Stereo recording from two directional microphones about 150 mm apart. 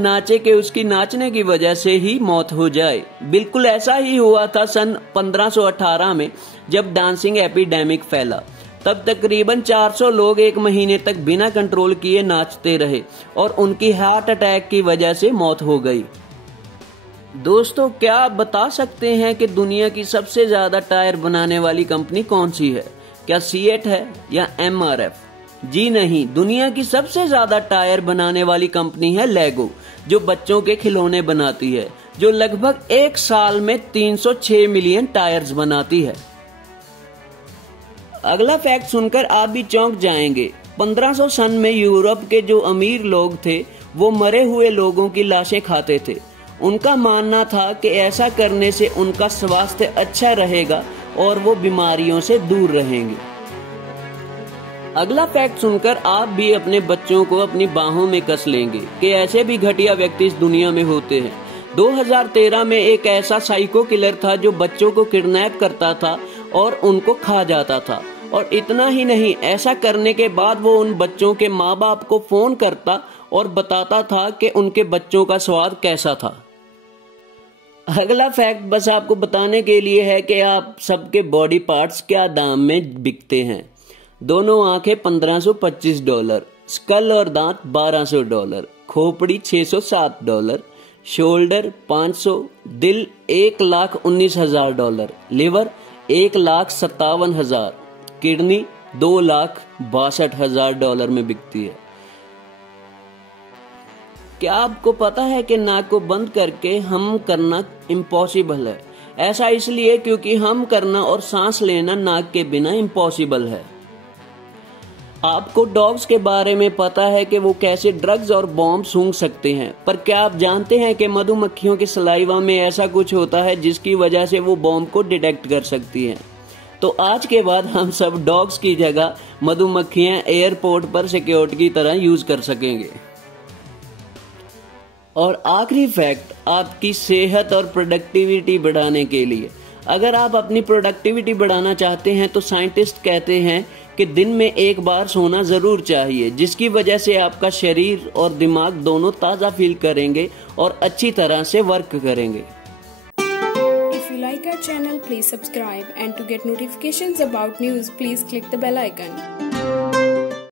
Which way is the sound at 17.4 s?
35° right (ahead or behind).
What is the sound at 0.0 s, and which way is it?
Speech, 45° right (ahead or behind).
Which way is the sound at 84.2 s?
40° right (ahead or behind).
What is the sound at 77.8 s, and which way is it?
Speech, 55° right (ahead or behind).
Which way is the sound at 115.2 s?
45° right (ahead or behind).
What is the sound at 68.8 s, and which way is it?
Speech, 45° right (ahead or behind).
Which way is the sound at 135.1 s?
50° right (ahead or behind).